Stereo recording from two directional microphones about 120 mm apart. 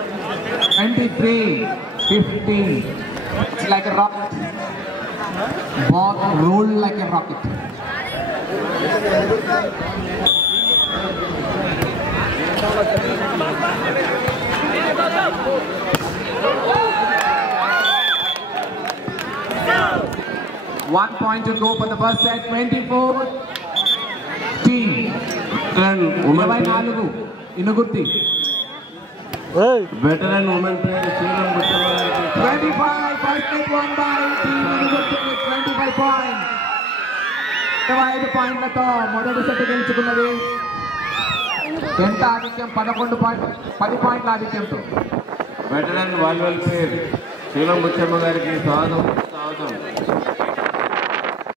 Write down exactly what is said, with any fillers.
twenty-three fifteen. It's like a rocket. Ball rolled like a rocket. One point to go for the first set. twenty-four fifteen. Women nalugu Inugurti. Veteran women player twenty-five. First set won by team Inugurti with twenty-five points. ఐదు పాయింట్లతో మొదటి set గెలుచుకున్నది. ఎంత ఆధిక్యం? పదకొండు point పది పాయింట్ల ఆధిక్యంతో. Veteran volleyball player శ్రీలం Buchamma గారికి స్వాగతం స్వాగతం.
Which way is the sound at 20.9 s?
30° right (ahead or behind).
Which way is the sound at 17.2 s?
10° right (ahead or behind).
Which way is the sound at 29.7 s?
30° right (ahead or behind).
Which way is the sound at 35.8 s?
25° right (ahead or behind).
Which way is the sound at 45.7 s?
30° right (ahead or behind).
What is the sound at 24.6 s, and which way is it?
A man's voice, 30° right (ahead or behind).